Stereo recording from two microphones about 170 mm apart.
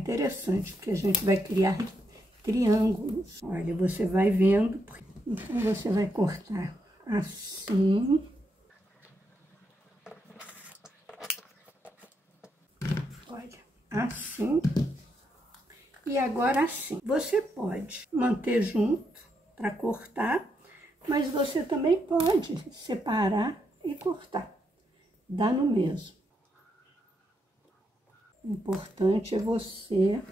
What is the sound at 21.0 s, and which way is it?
Speech, 25° right (ahead or behind).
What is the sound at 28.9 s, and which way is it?
Speech, 30° right (ahead or behind).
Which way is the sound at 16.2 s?
10° right (ahead or behind).